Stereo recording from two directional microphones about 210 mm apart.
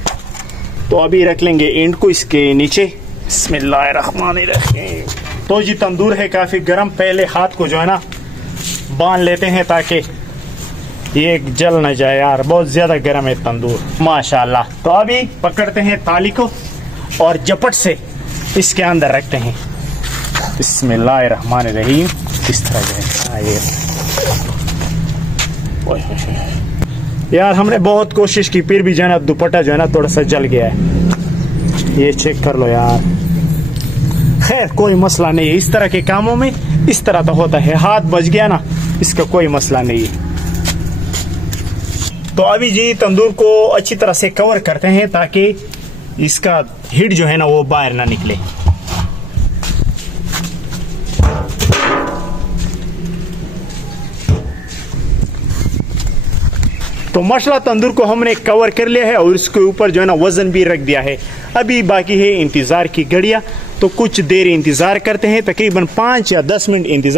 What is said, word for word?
तो अभी रख लेंगे एंड को इसके नीचे। बिस्मिल्लाहिर्रहमानिर्रहीम। तो जी तंदूर है काफी गर्म, पहले हाथ को जो है ना बांध लेते हैं ताकि ये जल न जाए यार, बहुत ज्यादा गर्म है तंदूर माशाल्लाह। तो अभी पकड़ते हैं ताली को और झपट से इसके अंदर रखते हैं। बिस्मिल्लाहिर्रहमानिर्रहीम। इस तरह जो है यार, हमने बहुत कोशिश की फिर भी जो है ना दुपट्टा जो है ना थोड़ा सा जल गया है, ये चेक कर लो यार। खैर कोई मसला नहीं है, इस तरह के कामों में इस तरह तो होता है, हाथ बच गया ना इसका कोई मसला नहीं है। तो अभी जी तंदूर को अच्छी तरह से कवर करते हैं ताकि इसका हीट जो है ना वो बाहर ना निकले। तो माशाल्लाह तंदूर को हमने कवर कर लिया है और इसके ऊपर जो है ना वजन भी रख दिया है। अभी बाकी है इंतजार की घड़ियां, तो कुछ देर इंतजार करते हैं, तकरीबन पाँच या दस मिनट इंतजार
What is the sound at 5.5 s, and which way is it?
A man's voice, 5° right (ahead or behind).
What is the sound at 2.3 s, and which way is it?
A man's voice, centre (ahead or behind).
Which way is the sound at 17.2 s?
Centre (ahead or behind).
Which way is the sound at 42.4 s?
5° left (ahead or behind).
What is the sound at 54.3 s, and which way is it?
Music, 15° left (ahead or behind).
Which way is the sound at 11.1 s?
5° left (ahead or behind).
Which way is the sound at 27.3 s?
Centre (ahead or behind).